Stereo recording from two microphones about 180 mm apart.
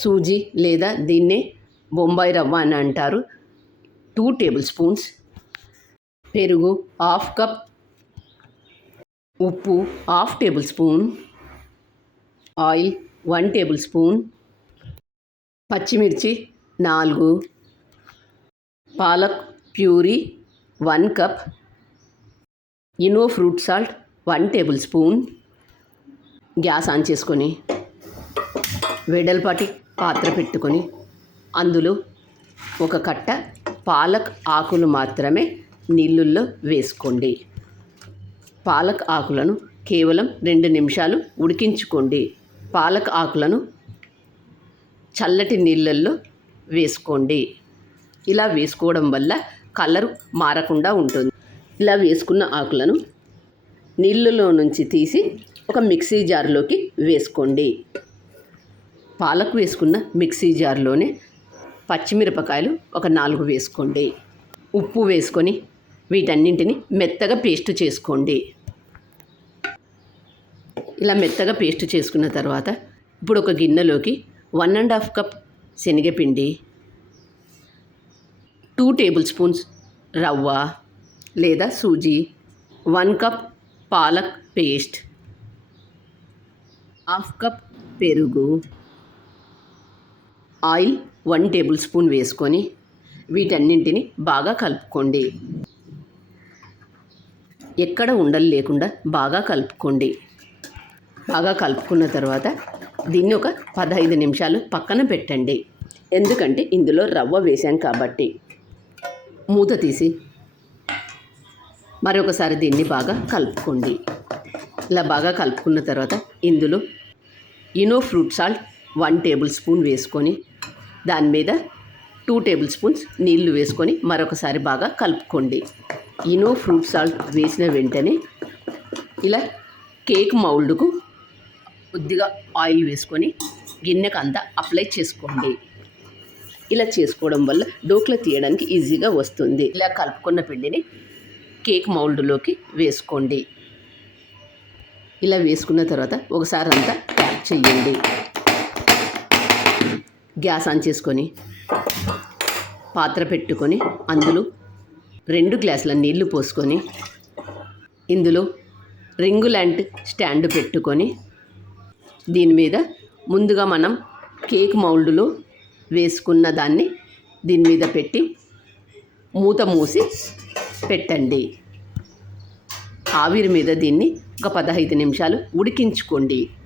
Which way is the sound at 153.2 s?
10° left (ahead or behind).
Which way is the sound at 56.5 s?
20° right (ahead or behind).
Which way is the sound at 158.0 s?
10° left (ahead or behind).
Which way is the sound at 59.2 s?
15° left (ahead or behind).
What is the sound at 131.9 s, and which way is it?
Speech, 20° left (ahead or behind).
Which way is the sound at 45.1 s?
5° left (ahead or behind).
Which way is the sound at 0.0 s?
20° left (ahead or behind).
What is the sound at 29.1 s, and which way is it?
Speech, 15° left (ahead or behind).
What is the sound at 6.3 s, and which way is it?
Speech, 25° left (ahead or behind).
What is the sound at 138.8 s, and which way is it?
Speech, 15° left (ahead or behind).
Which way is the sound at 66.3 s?
5° left (ahead or behind).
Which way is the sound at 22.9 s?
20° left (ahead or behind).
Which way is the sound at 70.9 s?
15° left (ahead or behind).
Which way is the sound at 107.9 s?
20° left (ahead or behind).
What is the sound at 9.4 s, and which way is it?
Speech, 15° left (ahead or behind).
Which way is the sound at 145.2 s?
20° left (ahead or behind).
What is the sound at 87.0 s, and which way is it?
Speech, 15° left (ahead or behind).